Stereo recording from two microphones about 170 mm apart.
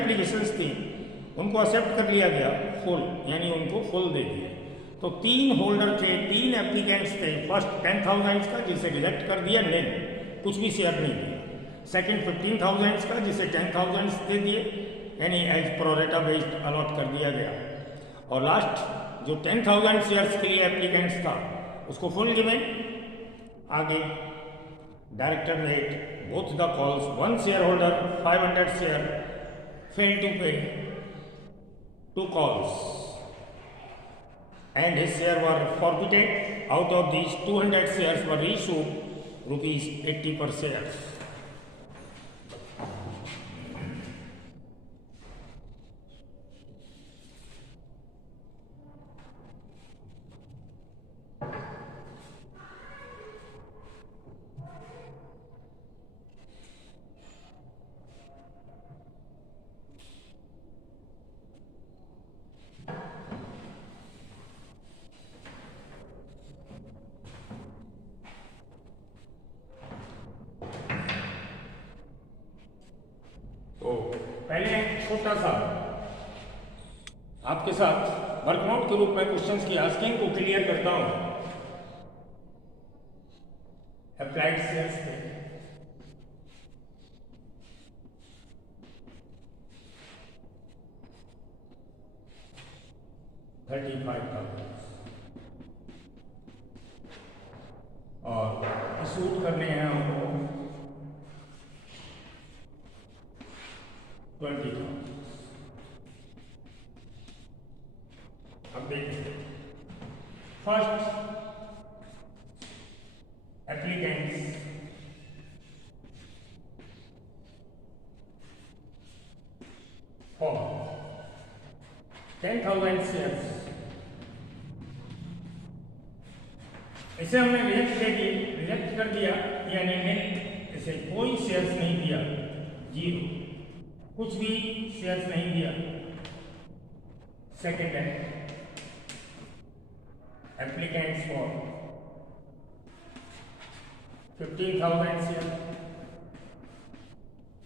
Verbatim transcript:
Applications थी उनको accept कर लिया गया फुल, यानी उनको फुल दे दिया। तो तीन होल्डर थे, तीन एप्लीकेंट्स थे। फर्स्ट टेन थाउजेंड का जिसे रिजेक्ट कर दिया, नहीं कुछ भी शेयर नहीं दिया। सेकंड फिफ्टीन थाउजेंड का जिसे टेन थाउजेंड दे दिए, यानी एज प्रोरेटा बेस्ड अलॉट कर दिया गया। और लास्ट जो टेन थाउजेंड शेयर्स के लिए एप्लीकेंट्स था उसको फुल गिवन। आगे director made both the calls, one share holder five hundred share fail to पे to calls and his share were forfeited. Out of these two hundred shares were reissued rupees eighty per share. पहले छोटा सा आपके साथ workout के रूप में questions की आस्किंग को क्लियर करता हूं। अप्लाइड शेयर्स पे थर्टी फाइव थाउजेंड और इशूड करने हैं हमको ट्वेंटी थाउजेंड। अब देखिए, first applicants for ten thousand shares, इसे हमने रिजेक्ट कर दिया रिजेक्ट कर दिया यानी नहीं, इसे कोई शेयर्स नहीं दिया, जीरो, कुछ भी शेयर्स नहीं दिया। सेकेंड है applicants for fifteen thousand share,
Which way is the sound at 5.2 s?
20° left (ahead or behind).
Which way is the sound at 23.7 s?
25° left (ahead or behind).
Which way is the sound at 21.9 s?
25° left (ahead or behind).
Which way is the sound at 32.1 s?
25° left (ahead or behind).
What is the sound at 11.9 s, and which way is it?
A man's voice, 20° left (ahead or behind).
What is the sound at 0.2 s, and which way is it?
A man's voice, 25° left (ahead or behind).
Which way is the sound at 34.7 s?
25° left (ahead or behind).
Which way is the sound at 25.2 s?
30° left (ahead or behind).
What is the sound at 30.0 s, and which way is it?
A man's voice, 25° left (ahead or behind).